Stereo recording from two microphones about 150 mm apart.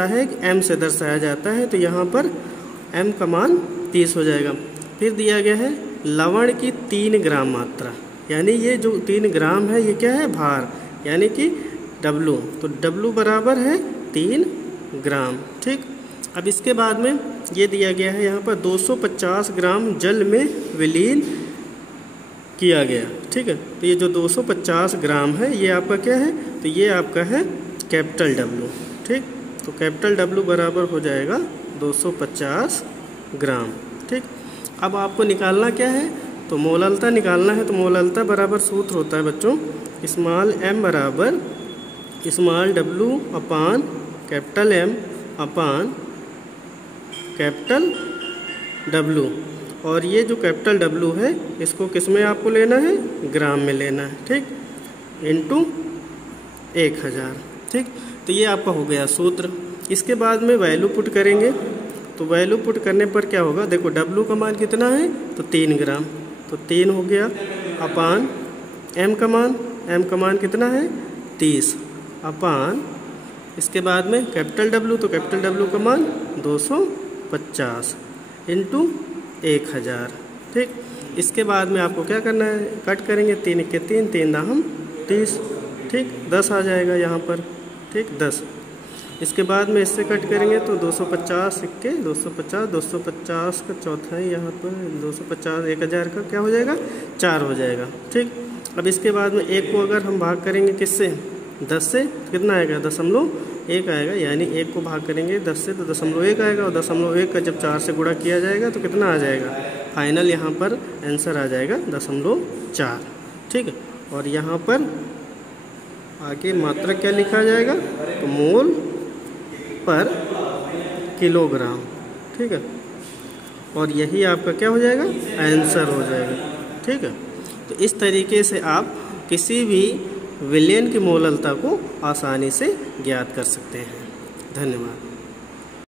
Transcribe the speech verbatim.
है m से दर्शाया जाता है, तो यहाँ पर m का मान तीस हो जाएगा। फिर दिया गया है लवण की तीन ग्राम मात्रा, यानी ये जो तीन ग्राम है ये क्या है, भार, यानी कि W, तो W बराबर है तीन ग्राम। ठीक, अब इसके बाद में ये दिया गया है यहाँ पर दो सौ पचास ग्राम जल में विलीन किया गया। ठीक है, तो ये जो दो सौ पचास ग्राम है ये आपका क्या है, तो ये आपका है कैपिटल W। ठीक, तो कैपिटल W बराबर हो जाएगा दो सौ पचास ग्राम। ठीक, अब आपको निकालना क्या है, तो मोललता निकालना है। तो मोललता बराबर सूत्र होता है बच्चों स्मॉल m बराबर स्मॉल w अपान कैपिटल M अपान कैपिटल W, और ये जो कैपिटल W है इसको किस में आपको लेना है, ग्राम में लेना है। ठीक, इनटू एक हज़ार। ठीक, तो ये आपका हो गया सूत्र। इसके बाद में वैल्यू पुट करेंगे, तो वैल्यू पुट करने पर क्या होगा, देखो W का मान कितना है, तो तीन ग्राम, तो तीन हो गया अपान M का मान, M का मान कितना है, तीस अपान, इसके बाद में कैपिटल W, तो कैपिटल W का मान दो सौ पचास इंटू एक हज़ार। ठीक, इसके बाद में आपको क्या करना है, कट करेंगे, तीन के तीन, तीन दाहम तीस। ठीक, दस आ जाएगा यहाँ पर। ठीक, दस। इसके बाद में इससे कट करेंगे तो दो सौ पचास सिक्के, दो सौ पचास, दो सौ पचास का चौथाई यहाँ पर, दो सौ पचास एक हज़ार का क्या हो जाएगा, चार हो जाएगा। ठीक, अब इसके बाद में एक को अगर हम भाग करेंगे किससे, दस से, कितना आएगा, दशमलव एक आएगा, यानी एक को भाग करेंगे दस से तो दशमलव एक आएगा, और दशमलव एक का जब चार से गुणा किया जाएगा तो कितना आ जाएगा, फाइनल यहाँ पर आंसर आ जाएगा दशमलव चार। ठीक है, और यहाँ पर आगे मात्रा क्या लिखा जाएगा, तो मोल पर किलोग्राम। ठीक है, और यही आपका क्या हो जाएगा, आंसर हो जाएगा। ठीक है, तो इस तरीके से आप किसी भी विलयन की मोललता को आसानी से ज्ञात कर सकते हैं। धन्यवाद।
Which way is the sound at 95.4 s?
10° left (ahead or behind).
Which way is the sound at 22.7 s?
Centre (ahead or behind).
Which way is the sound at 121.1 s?
20° left (ahead or behind).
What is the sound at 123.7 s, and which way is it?
A man's voice, 15° left (ahead or behind).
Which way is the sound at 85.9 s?
5° left (ahead or behind).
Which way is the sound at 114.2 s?
10° left (ahead or behind).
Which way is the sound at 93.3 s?
5° left (ahead or behind).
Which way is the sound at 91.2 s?
10° left (ahead or behind).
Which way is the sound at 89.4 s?
10° left (ahead or behind).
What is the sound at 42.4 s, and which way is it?
A man's voice, centre (ahead or behind).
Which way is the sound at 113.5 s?
Centre (ahead or behind).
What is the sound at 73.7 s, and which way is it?
A man's voice, centre (ahead or behind).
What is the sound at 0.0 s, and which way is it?
Speech, 5° right (ahead or behind).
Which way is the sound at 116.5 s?
15° left (ahead or behind).